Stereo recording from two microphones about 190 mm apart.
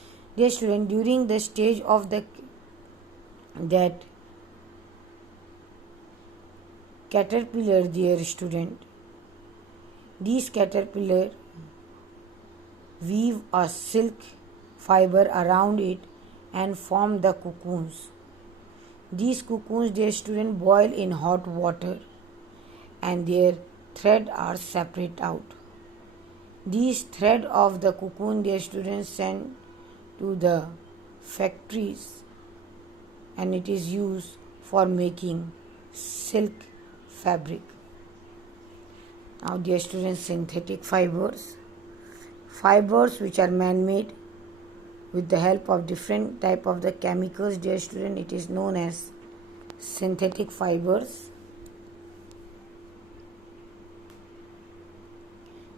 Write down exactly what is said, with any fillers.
Dear student, during the stage of the that caterpillar, dear student, these caterpillar weave a silk fiber around it and form the cocoons. These cocoons, dear student, boil in hot water and their threads are separate out. These threads of the cocoon, dear students, sent to the factories and it is used for making silk fabric. Now, dear students, synthetic fibers. Fibers which are man-made with the help of different type of the chemicals, dear student, it is known as synthetic fibers.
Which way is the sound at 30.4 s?
30° right (ahead or behind).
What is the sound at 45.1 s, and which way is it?
Speech, 25° right (ahead or behind).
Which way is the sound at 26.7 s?
30° right (ahead or behind).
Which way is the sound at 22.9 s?
30° right (ahead or behind).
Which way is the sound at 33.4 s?
30° right (ahead or behind).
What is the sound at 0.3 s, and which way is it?
A woman's voice, 30° right (ahead or behind).